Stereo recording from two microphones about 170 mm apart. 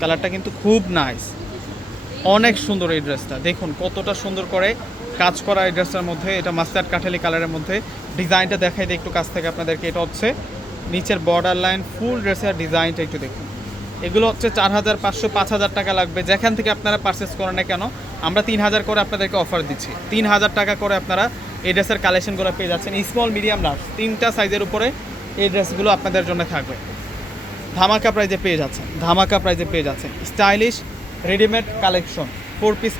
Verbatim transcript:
কালারটা কিন্তু খুব নাইস, অনেক সুন্দর এই ড্রেসটা। দেখুন কতটা সুন্দর করে কাজ করা এই ড্রেসটার মধ্যে। এটা মাস্টার্ড কাঠালি কালারের মধ্যে। ডিজাইনটা দেখাই দিই একটু কাছ থেকে আপনাদেরকে। এটা হচ্ছে নিচের বর্ডার লাইন, ফুল ড্রেসের ডিজাইনটা একটু দেখুন। এগুলো হচ্ছে চার হাজার পাঁচশো পাঁচ হাজার টাকা লাগবে যেখান থেকে আপনারা পারচেস করেন না কেন। আমরা তিন হাজার করে আপনাদেরকে অফার দিচ্ছি। তিন হাজার টাকা করে আপনারা এই ড্রেসের কালেকশনগুলো পেয়ে যাচ্ছেন। স্মল, মিডিয়াম, লার্জ তিনটা সাইজের উপরে এই ড্রেসগুলো আপনাদের জন্য থাকবে। ধামাকা প্রাইজে পেয়ে যাচ্ছেন, ধামাকা প্রাইজে পেয়ে যাচ্ছেন। Stylish readymade collection, four piece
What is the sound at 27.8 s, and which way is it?
Speech, centre (ahead or behind).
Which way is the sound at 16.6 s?
Centre (ahead or behind).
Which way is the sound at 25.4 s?
15° right (ahead or behind).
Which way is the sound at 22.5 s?
10° left (ahead or behind).